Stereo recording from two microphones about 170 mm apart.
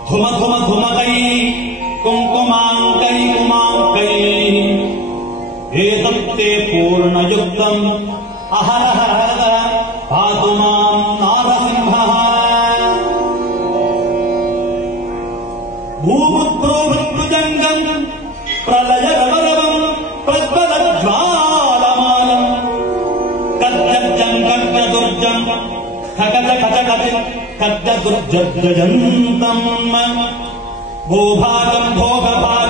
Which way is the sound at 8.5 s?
55° right (ahead or behind).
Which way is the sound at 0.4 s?
45° right (ahead or behind).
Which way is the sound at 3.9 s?
45° right (ahead or behind).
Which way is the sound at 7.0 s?
50° right (ahead or behind).